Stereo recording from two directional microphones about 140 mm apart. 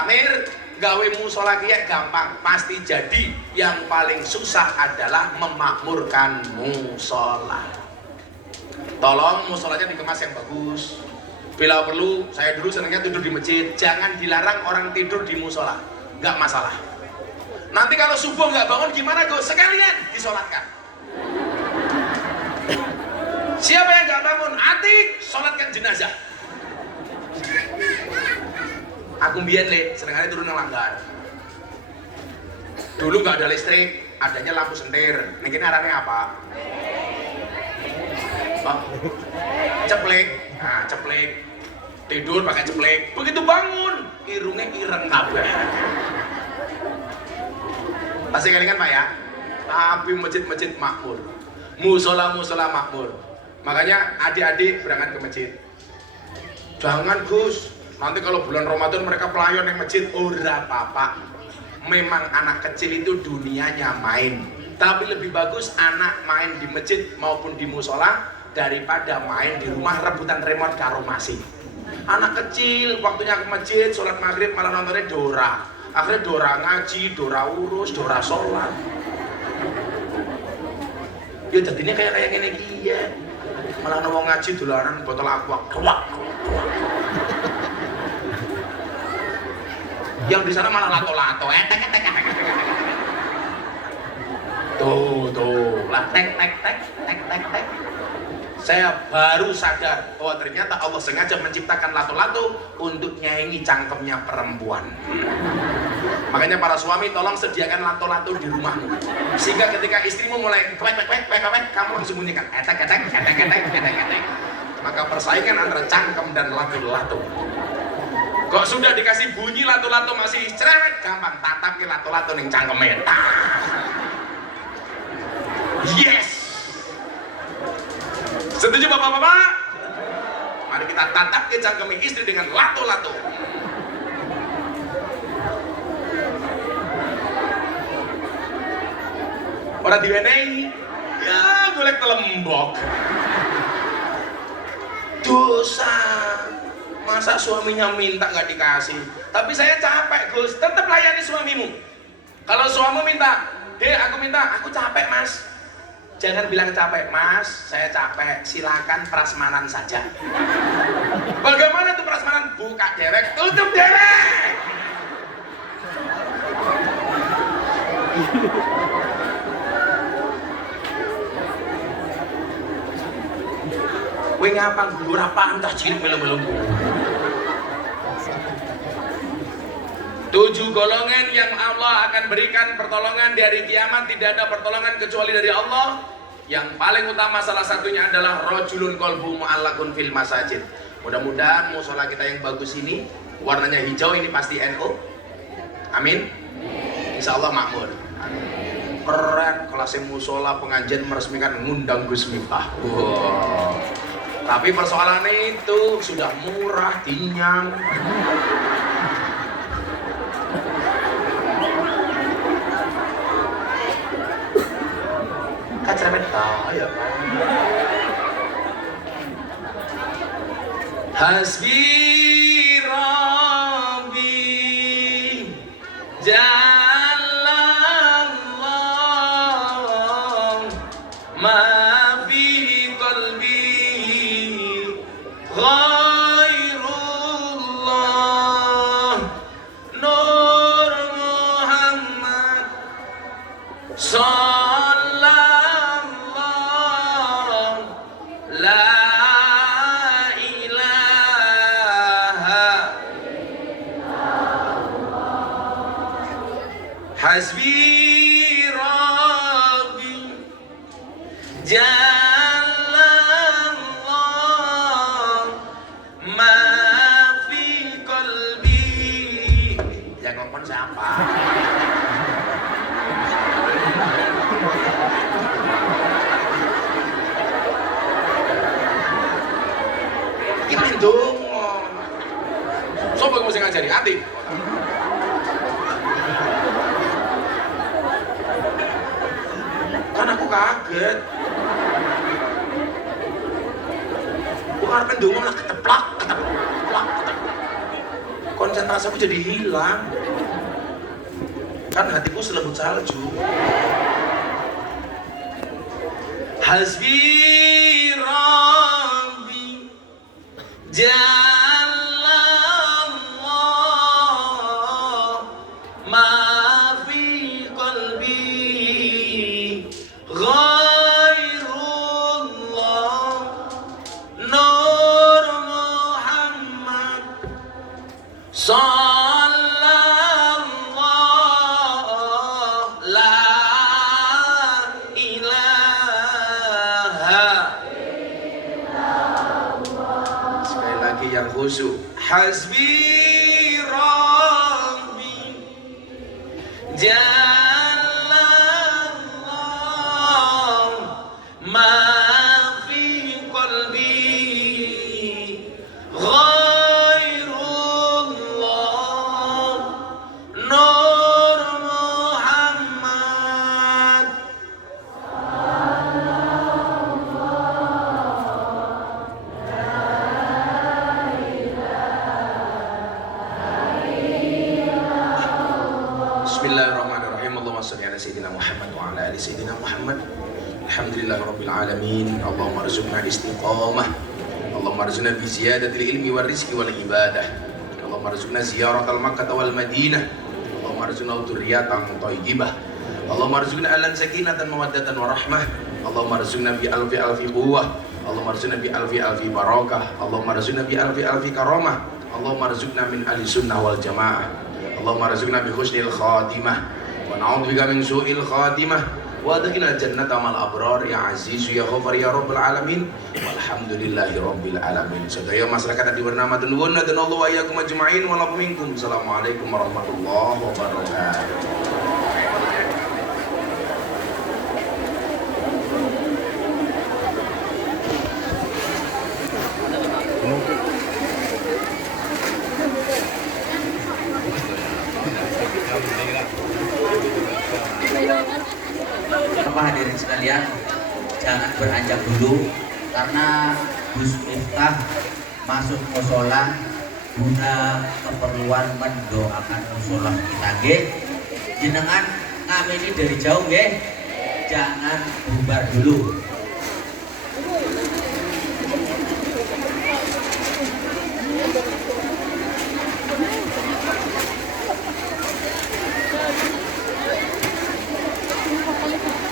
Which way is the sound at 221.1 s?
30° right (ahead or behind).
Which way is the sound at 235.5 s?
30° right (ahead or behind).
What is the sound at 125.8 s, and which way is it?
A man's voice, 35° right (ahead or behind).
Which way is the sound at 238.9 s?
30° right (ahead or behind).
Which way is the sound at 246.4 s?
30° right (ahead or behind).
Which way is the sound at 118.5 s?
30° right (ahead or behind).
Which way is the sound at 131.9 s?
30° right (ahead or behind).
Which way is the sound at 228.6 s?
30° right (ahead or behind).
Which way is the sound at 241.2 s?
30° right (ahead or behind).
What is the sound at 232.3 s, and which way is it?
Chant, 30° right (ahead or behind).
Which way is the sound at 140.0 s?
20° left (ahead or behind).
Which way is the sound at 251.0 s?
35° right (ahead or behind).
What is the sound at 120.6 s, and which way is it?
A man's voice, 30° right (ahead or behind).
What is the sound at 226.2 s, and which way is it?
Music, 30° right (ahead or behind).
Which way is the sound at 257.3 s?
30° right (ahead or behind).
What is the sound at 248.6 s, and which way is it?
Singing, 35° right (ahead or behind).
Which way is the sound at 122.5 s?
30° right (ahead or behind).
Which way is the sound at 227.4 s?
30° right (ahead or behind).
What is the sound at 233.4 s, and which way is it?
Music, 30° right (ahead or behind).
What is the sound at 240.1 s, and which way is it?
Female singing, 30° right (ahead or behind).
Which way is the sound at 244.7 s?
30° right (ahead or behind).